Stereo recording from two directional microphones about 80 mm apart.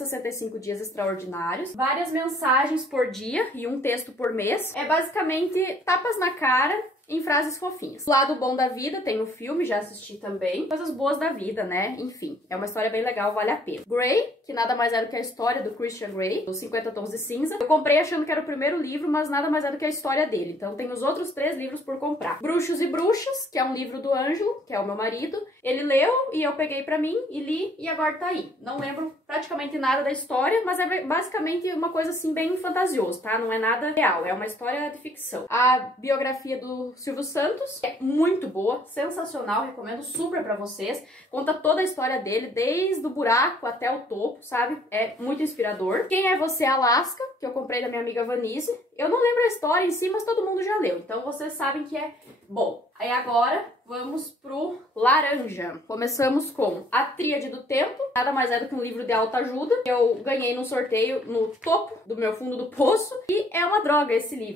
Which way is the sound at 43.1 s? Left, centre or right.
Left.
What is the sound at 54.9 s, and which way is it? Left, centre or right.
A woman's voice, left.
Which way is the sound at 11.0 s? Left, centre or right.
Centre.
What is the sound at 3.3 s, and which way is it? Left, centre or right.
A woman's voice, left.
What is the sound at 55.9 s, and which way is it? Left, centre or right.
A woman's voice, left.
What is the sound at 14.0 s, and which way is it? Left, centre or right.
A woman's voice, left.